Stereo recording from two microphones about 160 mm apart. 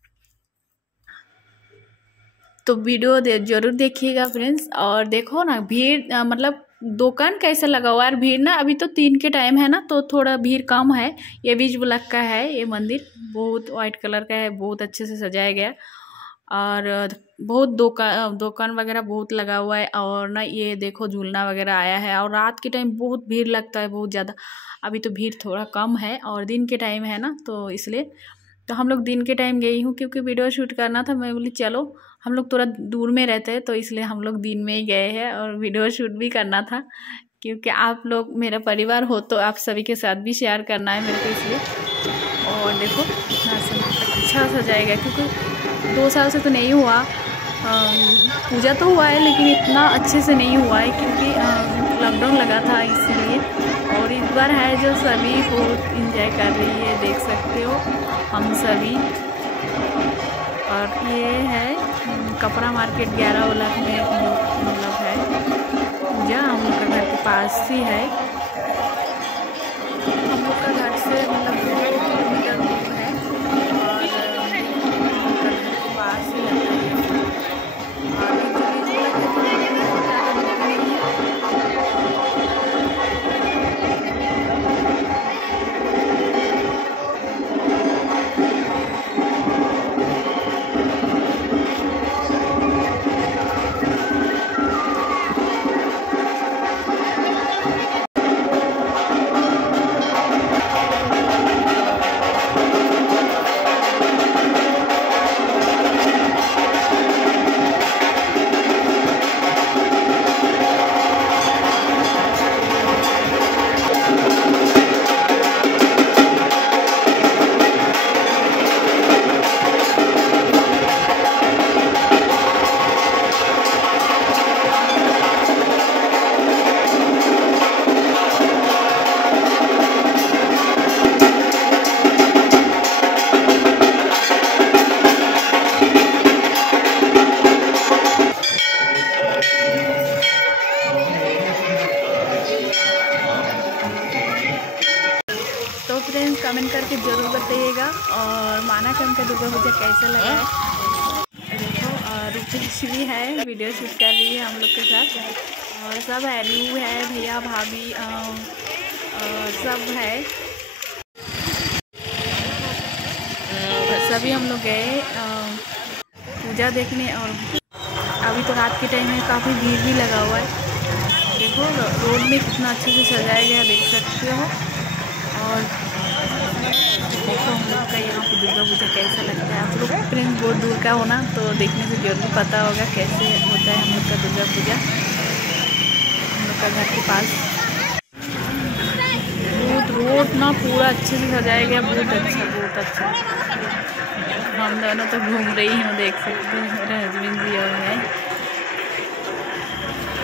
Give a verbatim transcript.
तो वीडियो दे जरूर देखिएगा फ्रेंड्स। और देखो ना भीड़, मतलब दुकान कैसा लगा हुआ है भीड़ ना। अभी तो तीन के टाइम है ना, तो थोड़ा भीड़ कम है। ये बीज ब्लॉक का है ये मंदिर, बहुत वाइट कलर का है, बहुत अच्छे से सजाया गया। और बहुत दुकान दुकान वगैरह बहुत लगा हुआ है। और ना ये देखो झूलना वगैरह आया है। और रात के टाइम बहुत भीड़ लगता है, बहुत ज़्यादा। अभी तो भीड़ थोड़ा कम है और दिन के टाइम है ना, तो इसलिए तो हम लोग दिन के टाइम गई हूँ, क्योंकि वीडियो शूट करना था। मैं बोली चलो, हम लोग थोड़ा दूर में रहते हैं, तो इसलिए हम लोग दिन में ही गए हैं और वीडियो शूट भी करना था, क्योंकि आप लोग मेरा परिवार हो तो आप सभी के साथ भी शेयर करना है मेरे को, इसलिए। और देखो अच्छा सजाएगा, क्योंकि दो साल से तो नहीं हुआ, पूजा तो हुआ है लेकिन इतना अच्छे से नहीं हुआ है, क्योंकि लॉकडाउन लगा था इसलिए। और इस बार है जो सभी बहुत इंजॉय कर रही है, देख सकते हो हम सभी। और ये है कपड़ा मार्केट ग्यारह उलग में मतलब है पूजा, हम लोग का घर के पास ही है। हम लोग का घर से मतलब दो किलोमीटर दूर है और घर के पास ही रहता है। फ्रेंड्स कमेंट करके ज़रूर बताइएगा। और माना कम का दुर्गा पूजा कैसा लगा है। देखो रुपेश भी है, वीडियो शूट कर रही है हम लोग के साथ। और सब है, रू है, भैया भाभी सब है। सभी हम लोग गए पूजा देखने। और अभी तो रात के टाइम में काफ़ी भीड़ भी लगा हुआ है। देखो रोड में कितना अच्छे से सजाया गया, देख सकते हो। और देखो हम लोग का यहाँ पे दुर्गा पूजा कैसा लगता है। आप लोग फ्रेंड्स बहुत दूर का हो ना, तो देखने से जरूर पता होगा कैसे होता है हम लोग का दुर्गा पूजा। हम लोग का घर के पास बहुत रोड ना पूरा अच्छे से सजाया गया, बहुत अच्छा बहुत अच्छा। हम दोनों तो घूम रही हूँ, देख सकते हैं मेरे हस्बैंड भी और मैं।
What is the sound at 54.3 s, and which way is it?
A woman's voice, 10° left (ahead or behind).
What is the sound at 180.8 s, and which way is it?
Speech, 15° left (ahead or behind).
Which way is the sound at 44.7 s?
15° left (ahead or behind).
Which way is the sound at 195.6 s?
Centre (ahead or behind).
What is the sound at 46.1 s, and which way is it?
A woman's voice, 20° left (ahead or behind).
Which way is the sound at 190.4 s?
10° left (ahead or behind).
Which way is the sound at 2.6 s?
20° left (ahead or behind).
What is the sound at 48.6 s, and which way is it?
A woman's voice, 15° left (ahead or behind).